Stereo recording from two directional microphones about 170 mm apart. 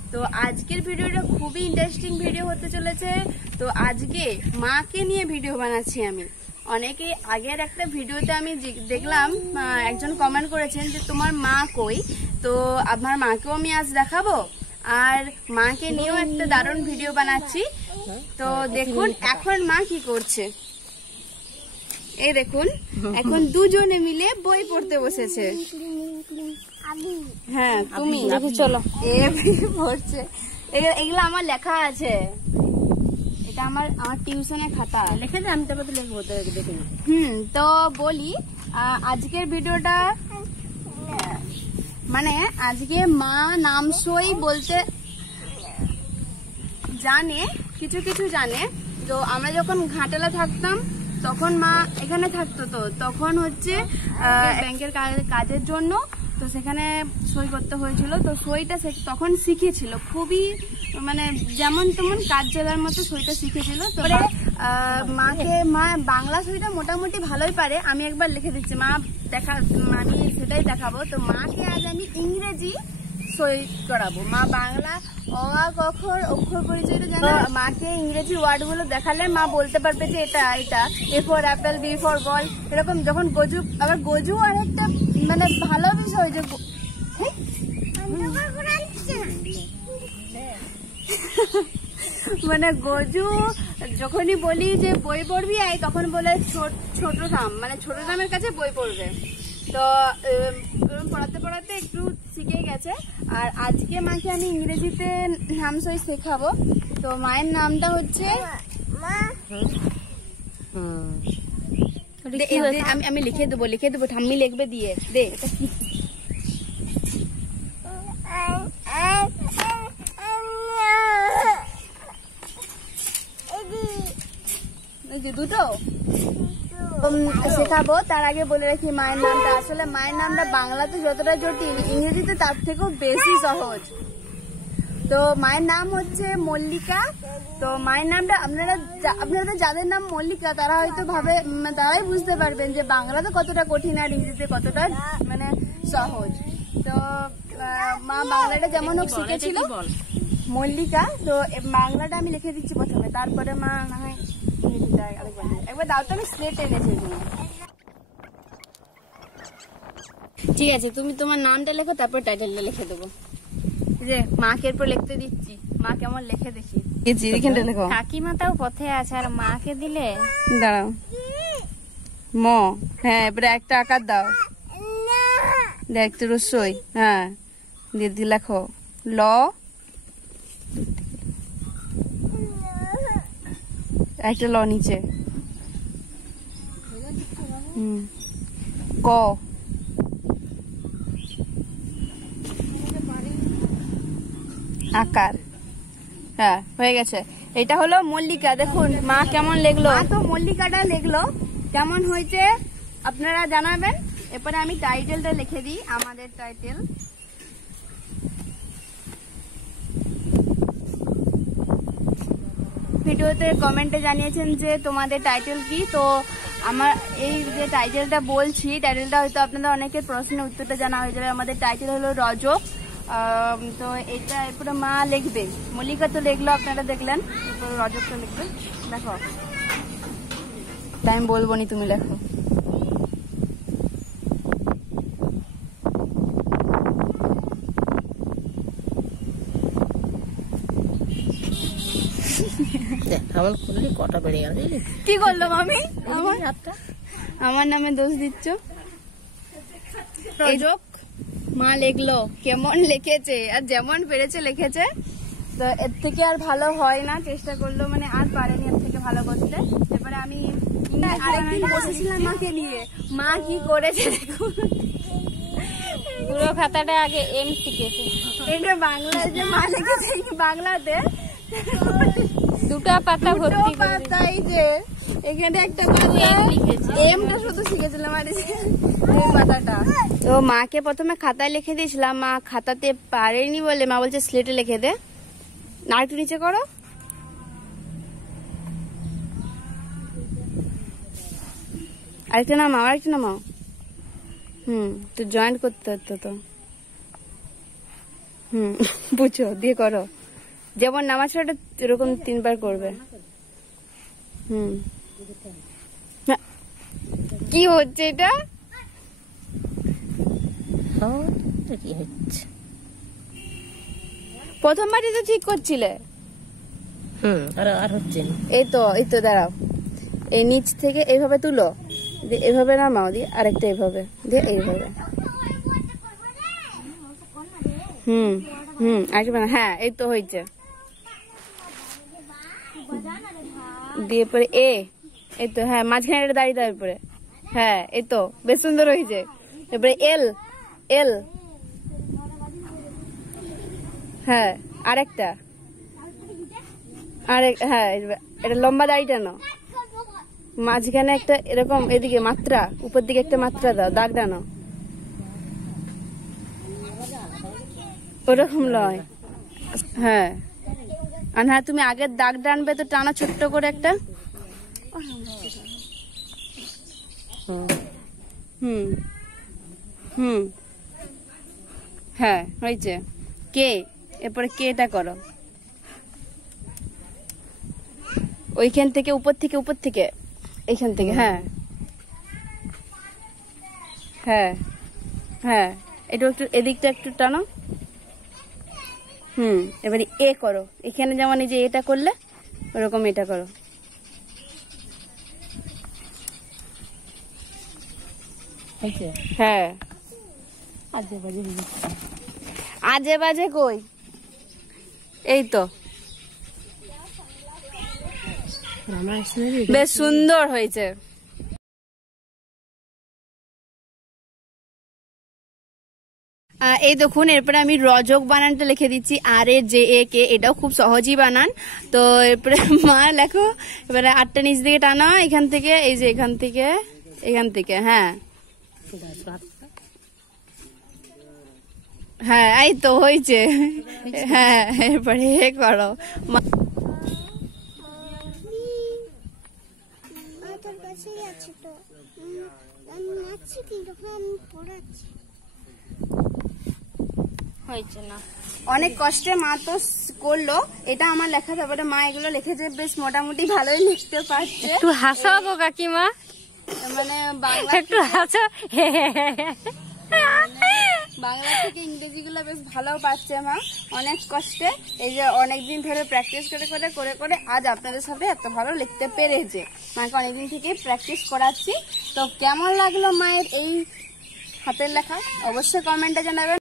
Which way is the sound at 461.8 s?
25° left (ahead or behind).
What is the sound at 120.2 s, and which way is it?
Baby cry, 15° right (ahead or behind).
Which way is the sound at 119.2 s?
5° right (ahead or behind).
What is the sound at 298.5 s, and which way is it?
Speech, 10° left (ahead or behind).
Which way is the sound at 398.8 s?
30° right (ahead or behind).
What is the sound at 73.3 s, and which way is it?
Speech, 15° left (ahead or behind).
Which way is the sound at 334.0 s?
10° left (ahead or behind).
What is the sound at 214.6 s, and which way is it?
Speech, 10° left (ahead or behind).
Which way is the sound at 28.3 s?
20° right (ahead or behind).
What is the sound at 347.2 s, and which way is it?
Speech, 10° left (ahead or behind).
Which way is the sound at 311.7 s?
80° right.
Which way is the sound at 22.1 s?
65° left (ahead or behind).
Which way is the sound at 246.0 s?
35° left (ahead or behind).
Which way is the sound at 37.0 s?
15° left (ahead or behind).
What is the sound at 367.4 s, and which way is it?
Speech, 35° right (ahead or behind).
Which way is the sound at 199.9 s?
15° left (ahead or behind).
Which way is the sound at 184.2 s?
Centre (ahead or behind).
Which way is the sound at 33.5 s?
20° left (ahead or behind).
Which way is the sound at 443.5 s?
40° right (ahead or behind).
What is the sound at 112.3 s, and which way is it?
A woman's voice, 60° left (ahead or behind).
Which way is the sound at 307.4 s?
10° left (ahead or behind).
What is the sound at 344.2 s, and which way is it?
Speech, 15° left (ahead or behind).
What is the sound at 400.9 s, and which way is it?
Speech, 40° right (ahead or behind).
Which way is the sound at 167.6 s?
10° left (ahead or behind).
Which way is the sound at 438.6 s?
10° right (ahead or behind).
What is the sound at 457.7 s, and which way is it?
Speech, 5° left (ahead or behind).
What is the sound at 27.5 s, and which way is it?
Speech, 40° left (ahead or behind).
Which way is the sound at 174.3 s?
65° left (ahead or behind).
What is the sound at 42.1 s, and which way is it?
Speech, 15° left (ahead or behind).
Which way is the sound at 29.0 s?
15° left (ahead or behind).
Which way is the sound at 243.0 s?
75° right (ahead or behind).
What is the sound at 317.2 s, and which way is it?
Speech, 65° right (ahead or behind).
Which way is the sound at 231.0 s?
20° left (ahead or behind).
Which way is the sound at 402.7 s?
5° right (ahead or behind).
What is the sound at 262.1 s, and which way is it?
Speech, 15° left (ahead or behind).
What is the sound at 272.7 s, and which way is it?
Speech, centre (ahead or behind).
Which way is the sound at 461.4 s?
5° left (ahead or behind).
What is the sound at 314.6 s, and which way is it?
A woman's voice, 5° left (ahead or behind).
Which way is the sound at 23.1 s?
55° left (ahead or behind).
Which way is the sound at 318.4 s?
20° left (ahead or behind).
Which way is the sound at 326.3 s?
55° left (ahead or behind).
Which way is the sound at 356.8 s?
70° left (ahead or behind).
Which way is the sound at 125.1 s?
25° left (ahead or behind).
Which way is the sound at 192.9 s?
55° left (ahead or behind).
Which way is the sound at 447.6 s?
5° right (ahead or behind).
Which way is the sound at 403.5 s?
20° right (ahead or behind).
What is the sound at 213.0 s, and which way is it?
Speech, 10° left (ahead or behind).